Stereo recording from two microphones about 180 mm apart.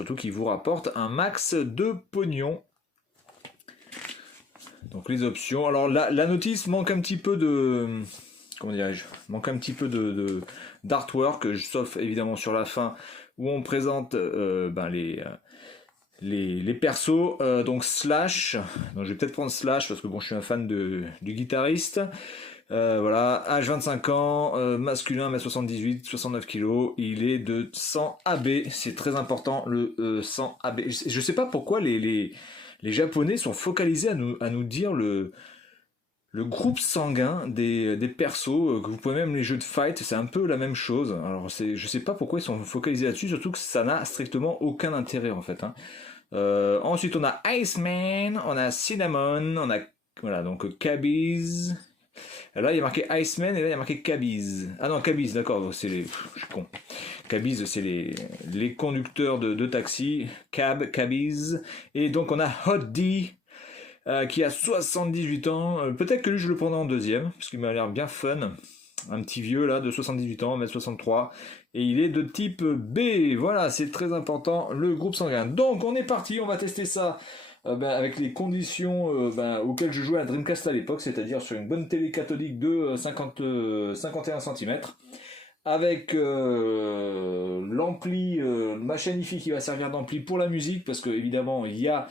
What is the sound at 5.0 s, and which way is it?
Speech, 35° left (ahead or behind).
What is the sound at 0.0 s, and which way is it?
Speech, 30° left (ahead or behind).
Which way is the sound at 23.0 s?
35° left (ahead or behind).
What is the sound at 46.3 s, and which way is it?
Speech, 35° left (ahead or behind).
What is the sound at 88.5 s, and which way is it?
Speech, 20° left (ahead or behind).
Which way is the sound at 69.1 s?
40° left (ahead or behind).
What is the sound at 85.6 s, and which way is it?
Speech, 30° left (ahead or behind).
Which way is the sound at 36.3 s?
35° left (ahead or behind).